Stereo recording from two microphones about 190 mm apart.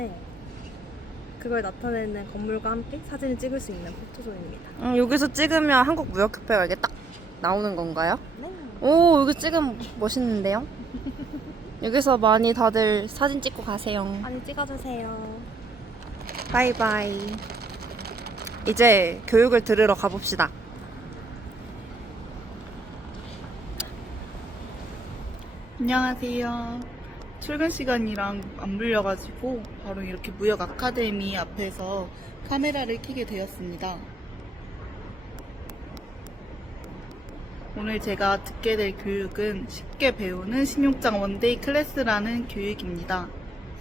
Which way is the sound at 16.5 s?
10° right (ahead or behind).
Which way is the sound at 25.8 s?
5° right (ahead or behind).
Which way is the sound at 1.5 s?
65° left (ahead or behind).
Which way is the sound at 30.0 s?
10° right (ahead or behind).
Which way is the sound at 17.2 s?
55° right (ahead or behind).